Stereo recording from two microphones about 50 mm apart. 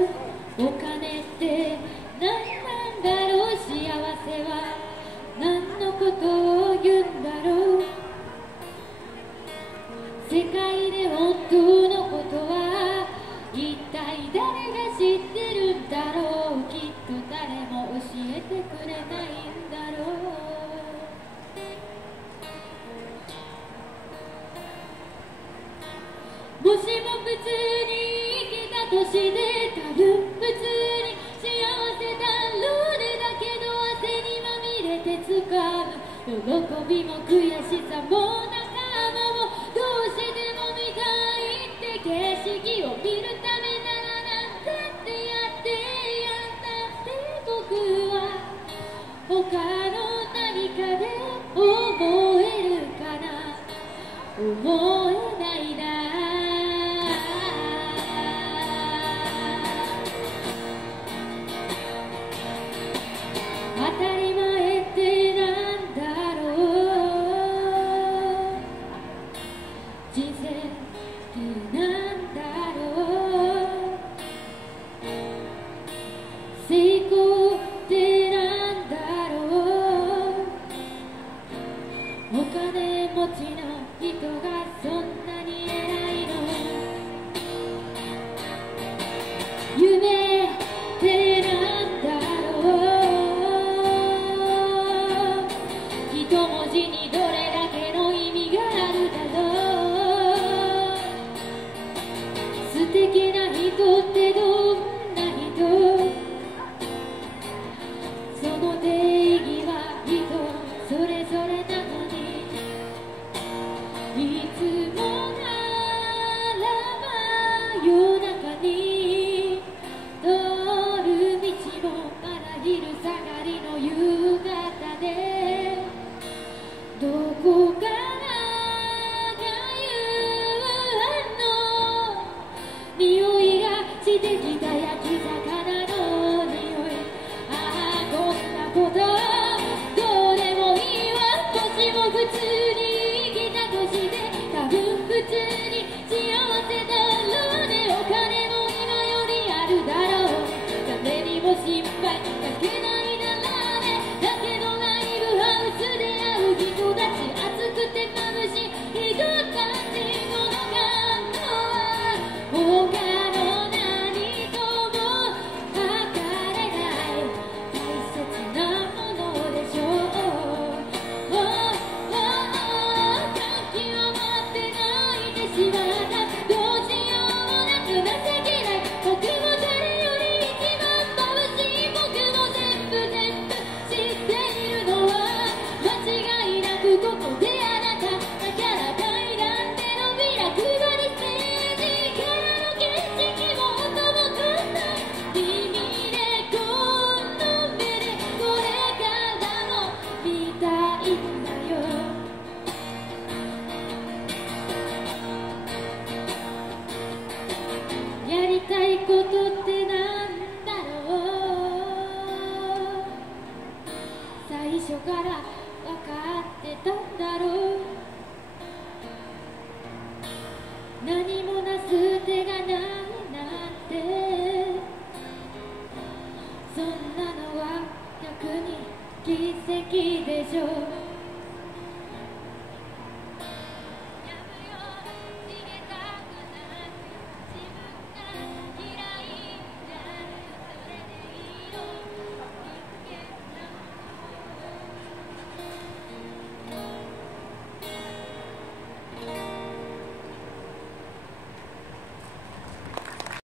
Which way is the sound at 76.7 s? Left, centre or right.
Centre.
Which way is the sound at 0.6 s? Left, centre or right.
Centre.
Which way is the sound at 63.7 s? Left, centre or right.
Centre.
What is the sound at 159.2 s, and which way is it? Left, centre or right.
Music, centre.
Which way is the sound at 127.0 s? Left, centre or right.
Centre.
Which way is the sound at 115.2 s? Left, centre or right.
Centre.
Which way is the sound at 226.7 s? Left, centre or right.
Centre.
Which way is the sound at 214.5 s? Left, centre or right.
Centre.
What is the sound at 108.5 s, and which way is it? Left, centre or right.
Music, centre.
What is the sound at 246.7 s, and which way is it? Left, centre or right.
Music, centre.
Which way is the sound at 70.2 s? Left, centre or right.
Centre.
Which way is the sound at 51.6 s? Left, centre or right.
Centre.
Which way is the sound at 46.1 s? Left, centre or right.
Centre.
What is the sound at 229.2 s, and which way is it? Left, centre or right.
Music, centre.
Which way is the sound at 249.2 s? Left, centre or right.
Centre.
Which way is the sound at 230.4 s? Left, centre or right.
Centre.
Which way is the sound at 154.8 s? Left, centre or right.
Centre.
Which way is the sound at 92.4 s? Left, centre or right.
Centre.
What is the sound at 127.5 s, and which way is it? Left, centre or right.
Music, centre.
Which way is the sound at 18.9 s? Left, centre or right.
Centre.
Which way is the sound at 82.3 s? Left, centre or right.
Centre.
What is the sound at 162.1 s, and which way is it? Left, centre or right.
Music, centre.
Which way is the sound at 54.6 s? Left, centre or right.
Centre.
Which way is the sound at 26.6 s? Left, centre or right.
Centre.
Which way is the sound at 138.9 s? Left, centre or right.
Centre.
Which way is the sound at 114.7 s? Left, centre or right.
Centre.